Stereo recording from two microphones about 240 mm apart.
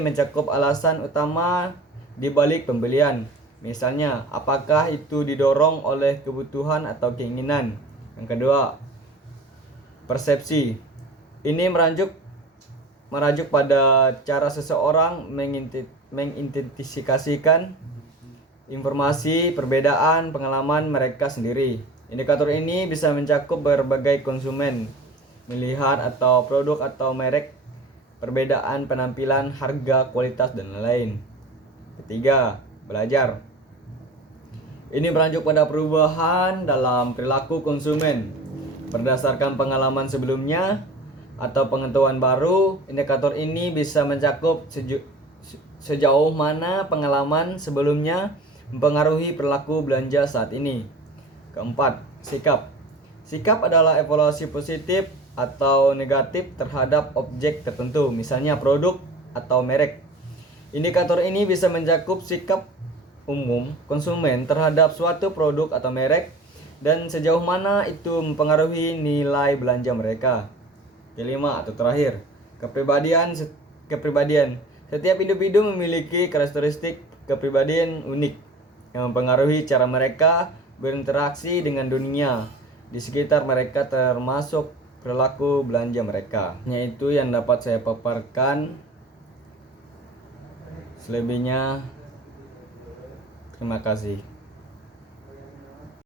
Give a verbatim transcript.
mencakup alasan utama di balik pembelian. Misalnya, apakah itu didorong oleh kebutuhan atau keinginan. Yang kedua, persepsi. Ini merajuk merajuk pada cara seseorang mengidentifikasikan informasi, perbedaan, pengalaman mereka sendiri. Indikator ini bisa mencakup berbagai konsumen, melihat atau produk atau merek, perbedaan penampilan, harga, kualitas, dan lain-lain. Ketiga, belajar. Ini merujuk pada perubahan dalam perilaku konsumen berdasarkan pengalaman sebelumnya atau pengetahuan baru. Indikator ini bisa mencakup seju- sejauh mana pengalaman sebelumnya mempengaruhi perilaku belanja saat ini. Keempat, sikap. Sikap adalah evaluasi positif atau negatif terhadap objek tertentu, misalnya produk atau merek. Indikator ini bisa mencakup sikap umum konsumen terhadap suatu produk atau merek dan sejauh mana itu mempengaruhi nilai belanja mereka. Kelima atau terakhir, kepribadian kepribadian. Setiap individu memiliki karakteristik kepribadian unik yang mempengaruhi cara mereka berinteraksi dengan dunia di sekitar mereka, termasuk perilaku belanja mereka. Yaitu yang dapat saya paparkan. Selebihnya, terima kasih.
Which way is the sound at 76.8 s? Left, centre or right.
Centre.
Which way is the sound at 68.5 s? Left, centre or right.
Centre.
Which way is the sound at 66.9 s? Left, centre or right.
Centre.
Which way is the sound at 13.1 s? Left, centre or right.
Centre.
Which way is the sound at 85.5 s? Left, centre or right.
Centre.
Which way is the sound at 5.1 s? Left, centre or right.
Centre.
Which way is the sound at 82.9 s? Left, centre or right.
Centre.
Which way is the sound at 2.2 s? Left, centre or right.
Centre.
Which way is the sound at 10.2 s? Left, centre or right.
Centre.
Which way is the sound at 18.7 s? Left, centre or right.
Centre.